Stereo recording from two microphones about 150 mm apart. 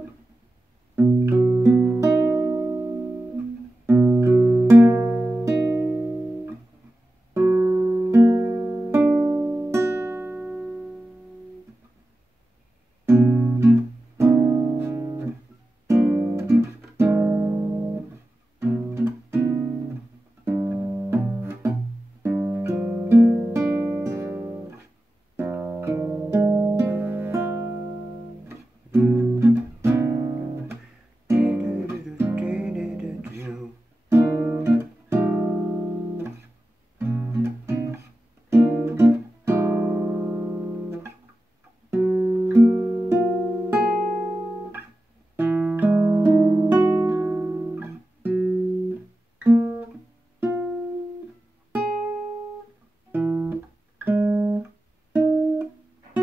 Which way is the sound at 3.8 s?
15° right (ahead or behind).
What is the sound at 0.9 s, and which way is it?
Music, 15° right (ahead or behind).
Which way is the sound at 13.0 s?
15° right (ahead or behind).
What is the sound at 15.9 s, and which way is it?
Guitar, 15° right (ahead or behind).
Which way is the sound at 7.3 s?
15° right (ahead or behind).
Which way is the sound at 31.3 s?
10° right (ahead or behind).